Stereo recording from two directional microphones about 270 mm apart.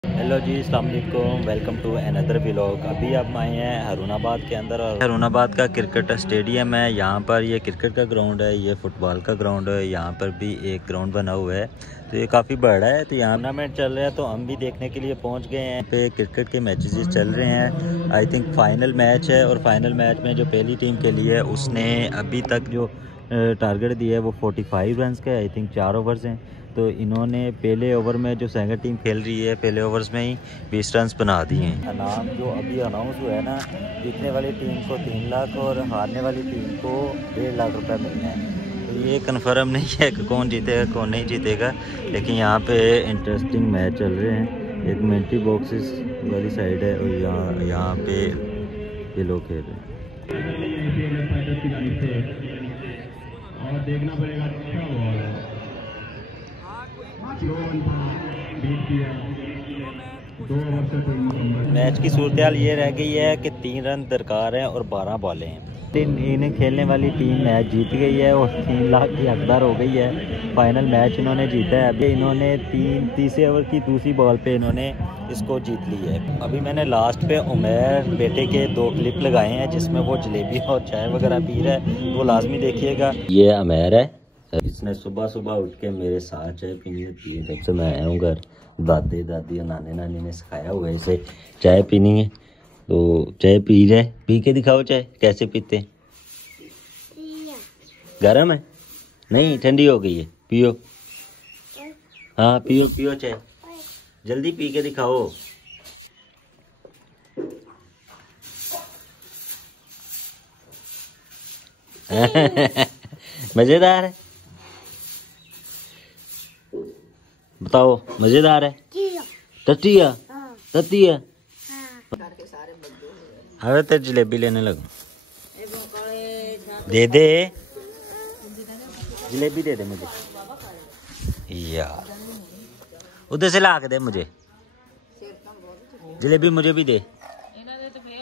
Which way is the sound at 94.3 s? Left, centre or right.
Left.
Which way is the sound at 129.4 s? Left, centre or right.
Centre.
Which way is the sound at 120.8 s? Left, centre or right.
Centre.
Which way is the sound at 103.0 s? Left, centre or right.
Centre.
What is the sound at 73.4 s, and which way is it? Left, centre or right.
Speech, right.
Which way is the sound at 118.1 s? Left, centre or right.
Centre.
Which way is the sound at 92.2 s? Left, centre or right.
Centre.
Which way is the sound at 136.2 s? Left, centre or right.
Centre.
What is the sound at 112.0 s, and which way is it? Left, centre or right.
A man's voice, centre.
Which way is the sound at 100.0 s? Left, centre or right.
Centre.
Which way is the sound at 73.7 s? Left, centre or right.
Centre.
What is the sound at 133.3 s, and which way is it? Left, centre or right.
Speech, centre.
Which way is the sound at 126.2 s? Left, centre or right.
Left.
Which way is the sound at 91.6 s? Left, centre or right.
Centre.